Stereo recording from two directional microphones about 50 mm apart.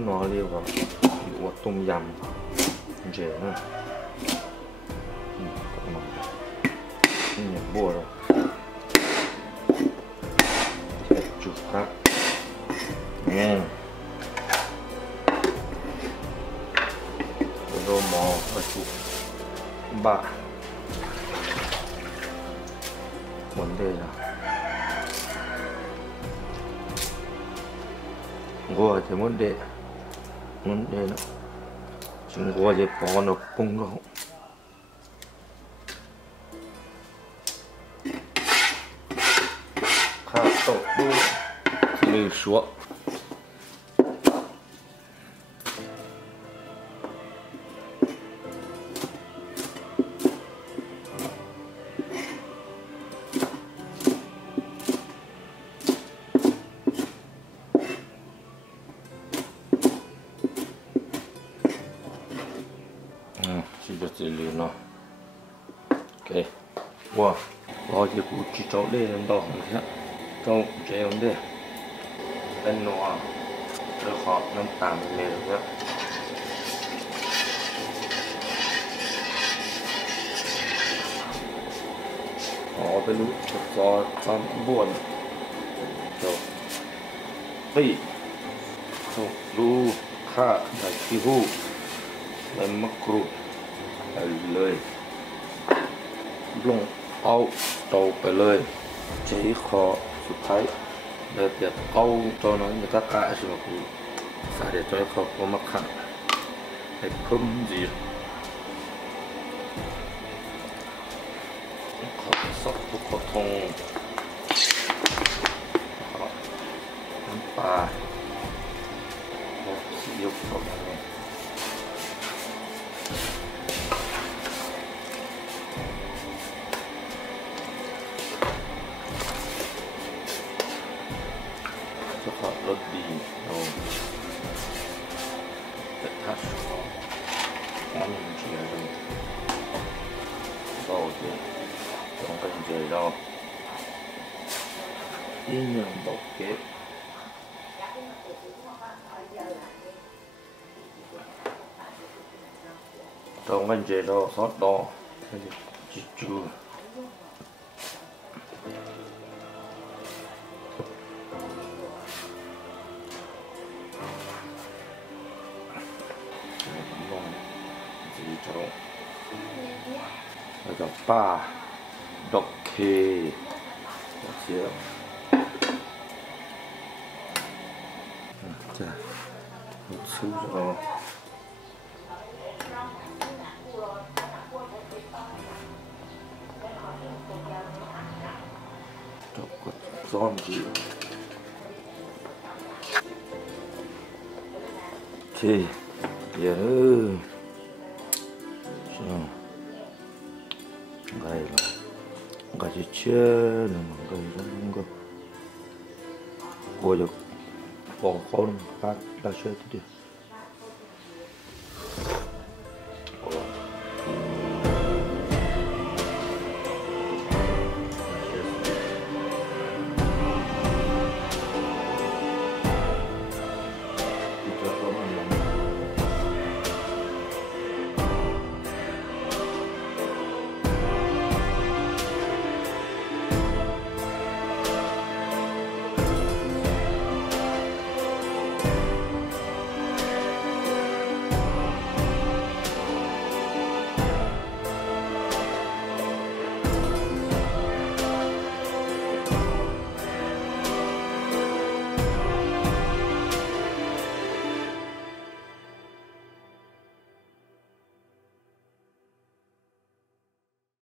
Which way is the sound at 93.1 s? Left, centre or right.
Centre.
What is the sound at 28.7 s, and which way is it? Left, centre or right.
Speech, centre.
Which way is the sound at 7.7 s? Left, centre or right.
Centre.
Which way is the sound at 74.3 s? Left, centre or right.
Centre.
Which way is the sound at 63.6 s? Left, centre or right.
Right.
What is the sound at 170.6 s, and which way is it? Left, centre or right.
Speech, right.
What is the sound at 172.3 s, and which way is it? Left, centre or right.
Speech, right.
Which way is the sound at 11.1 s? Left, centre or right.
Centre.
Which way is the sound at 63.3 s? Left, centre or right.
Right.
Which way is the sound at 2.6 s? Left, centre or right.
Centre.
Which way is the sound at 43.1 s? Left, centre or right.
Centre.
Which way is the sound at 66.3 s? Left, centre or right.
Centre.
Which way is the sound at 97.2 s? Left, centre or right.
Right.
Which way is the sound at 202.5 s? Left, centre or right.
Right.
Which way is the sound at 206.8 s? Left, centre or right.
Right.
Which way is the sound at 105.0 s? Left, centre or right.
Centre.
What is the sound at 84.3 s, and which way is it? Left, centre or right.
Speech, right.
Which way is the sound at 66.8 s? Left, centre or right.
Right.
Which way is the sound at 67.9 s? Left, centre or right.
Right.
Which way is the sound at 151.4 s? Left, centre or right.
Centre.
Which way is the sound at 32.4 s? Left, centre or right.
Centre.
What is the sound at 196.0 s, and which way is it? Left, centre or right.
Speech, right.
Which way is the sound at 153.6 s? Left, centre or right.
Centre.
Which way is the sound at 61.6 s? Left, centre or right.
Centre.